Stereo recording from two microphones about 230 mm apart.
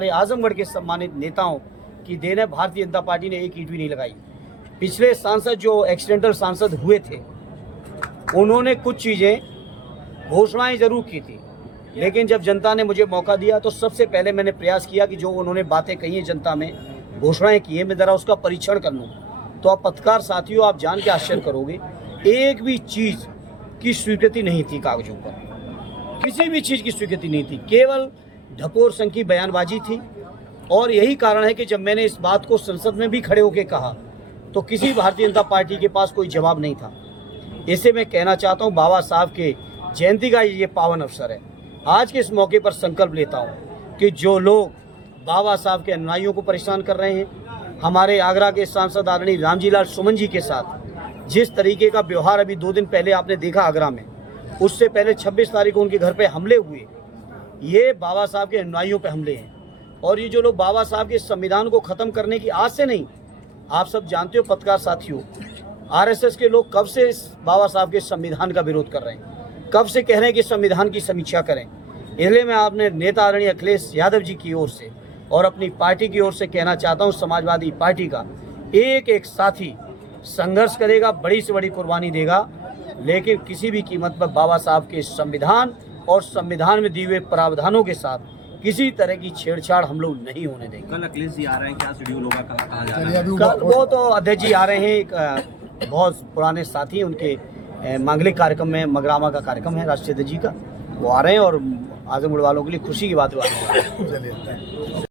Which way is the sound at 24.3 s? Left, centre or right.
Centre.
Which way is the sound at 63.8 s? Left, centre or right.
Centre.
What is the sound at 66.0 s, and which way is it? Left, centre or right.
Speech, centre.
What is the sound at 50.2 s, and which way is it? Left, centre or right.
A man's voice, centre.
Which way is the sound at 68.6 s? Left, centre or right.
Centre.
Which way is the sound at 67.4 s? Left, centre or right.
Centre.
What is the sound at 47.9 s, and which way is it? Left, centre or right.
Speech, centre.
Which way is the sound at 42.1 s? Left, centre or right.
Centre.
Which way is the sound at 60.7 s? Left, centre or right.
Centre.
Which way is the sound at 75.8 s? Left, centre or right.
Centre.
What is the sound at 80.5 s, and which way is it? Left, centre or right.
Speech, centre.